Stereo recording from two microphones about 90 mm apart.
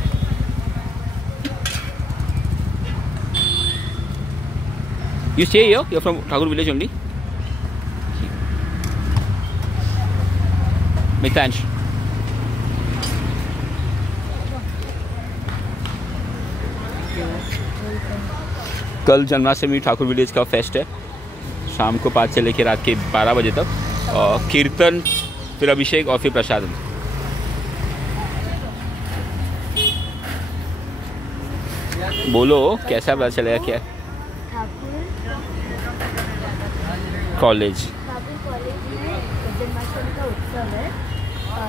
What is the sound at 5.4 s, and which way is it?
Speech, 15° left (ahead or behind).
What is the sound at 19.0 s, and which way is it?
Speech, 40° left (ahead or behind).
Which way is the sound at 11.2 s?
5° left (ahead or behind).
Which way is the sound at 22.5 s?
10° left (ahead or behind).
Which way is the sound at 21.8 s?
25° left (ahead or behind).